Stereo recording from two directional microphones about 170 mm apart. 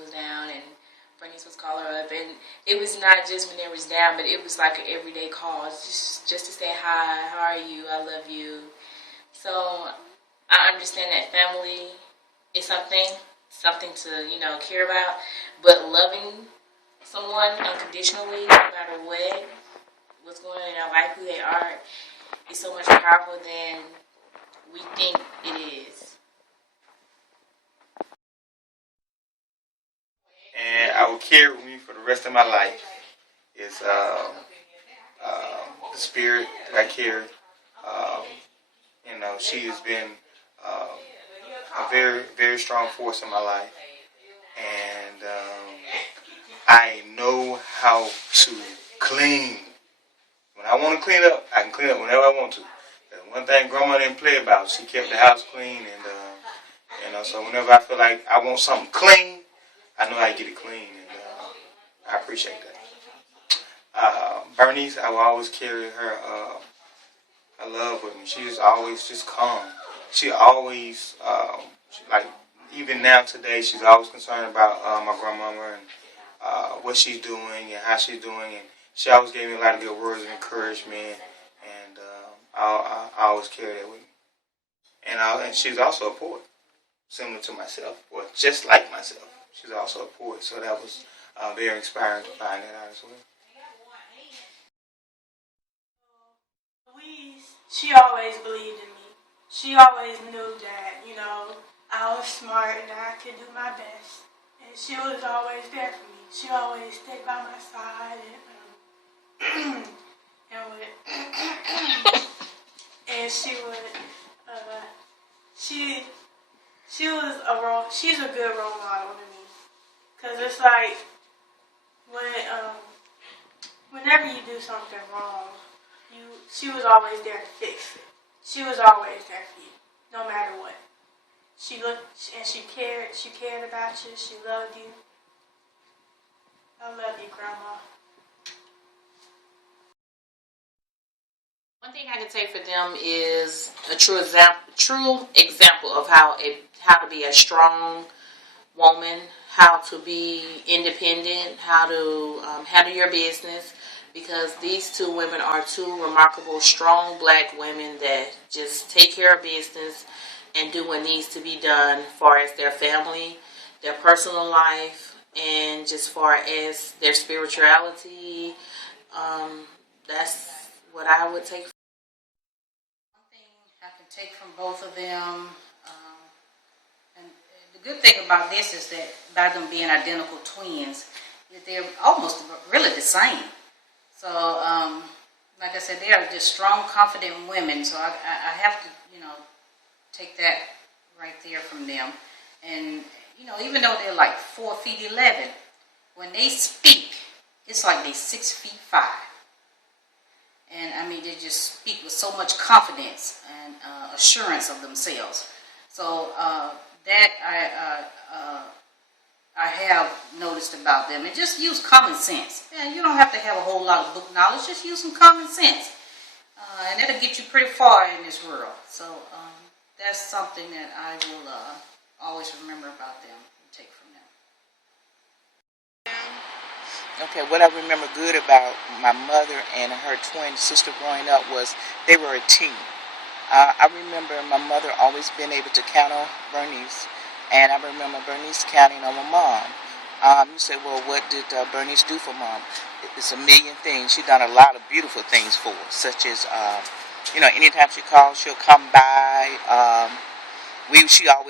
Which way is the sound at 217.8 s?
15° right (ahead or behind).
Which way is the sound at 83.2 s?
Centre (ahead or behind).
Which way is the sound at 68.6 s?
Centre (ahead or behind).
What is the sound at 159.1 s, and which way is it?
A woman's voice, 20° right (ahead or behind).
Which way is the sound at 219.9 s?
20° right (ahead or behind).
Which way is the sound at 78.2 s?
Centre (ahead or behind).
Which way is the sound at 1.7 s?
20° right (ahead or behind).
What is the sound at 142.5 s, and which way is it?
A woman's voice, 25° right (ahead or behind).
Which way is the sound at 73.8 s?
Centre (ahead or behind).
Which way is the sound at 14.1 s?
20° right (ahead or behind).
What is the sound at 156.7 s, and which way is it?
A woman's voice, 20° right (ahead or behind).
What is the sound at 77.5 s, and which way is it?
Speech, 15° right (ahead or behind).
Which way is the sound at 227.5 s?
15° right (ahead or behind).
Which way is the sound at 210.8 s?
20° right (ahead or behind).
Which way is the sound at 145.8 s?
20° right (ahead or behind).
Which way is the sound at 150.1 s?
20° right (ahead or behind).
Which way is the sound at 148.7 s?
25° right (ahead or behind).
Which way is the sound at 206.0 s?
20° right (ahead or behind).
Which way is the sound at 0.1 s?
20° right (ahead or behind).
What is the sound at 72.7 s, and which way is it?
Speech, 20° right (ahead or behind).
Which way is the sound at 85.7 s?
Centre (ahead or behind).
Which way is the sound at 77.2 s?
Centre (ahead or behind).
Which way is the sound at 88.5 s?
20° right (ahead or behind).